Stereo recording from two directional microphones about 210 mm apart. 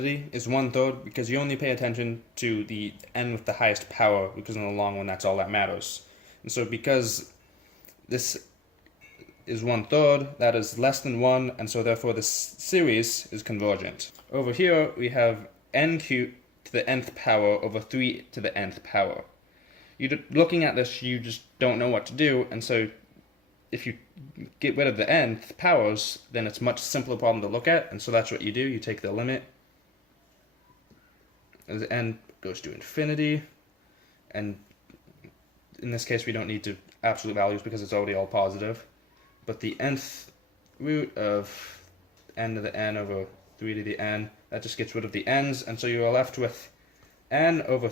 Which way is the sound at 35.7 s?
45° left (ahead or behind).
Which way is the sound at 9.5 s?
40° left (ahead or behind).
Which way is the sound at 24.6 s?
45° left (ahead or behind).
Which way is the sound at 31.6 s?
45° left (ahead or behind).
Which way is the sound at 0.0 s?
35° left (ahead or behind).